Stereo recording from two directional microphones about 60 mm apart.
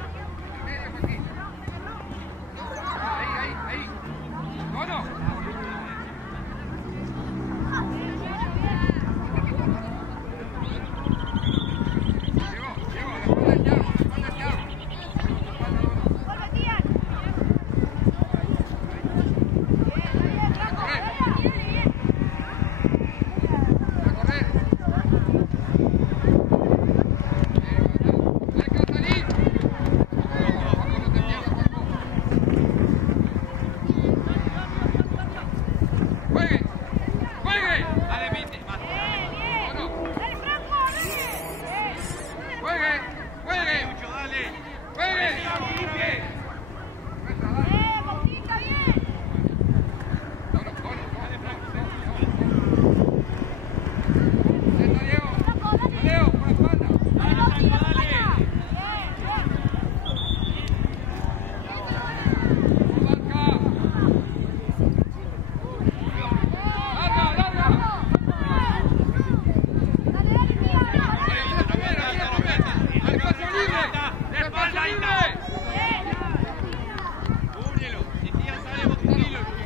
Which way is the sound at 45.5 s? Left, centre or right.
Right.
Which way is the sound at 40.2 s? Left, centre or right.
Right.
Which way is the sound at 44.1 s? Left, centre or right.
Centre.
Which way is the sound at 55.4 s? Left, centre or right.
Right.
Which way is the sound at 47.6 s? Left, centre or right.
Right.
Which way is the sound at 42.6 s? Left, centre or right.
Centre.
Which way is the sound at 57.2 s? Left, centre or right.
Right.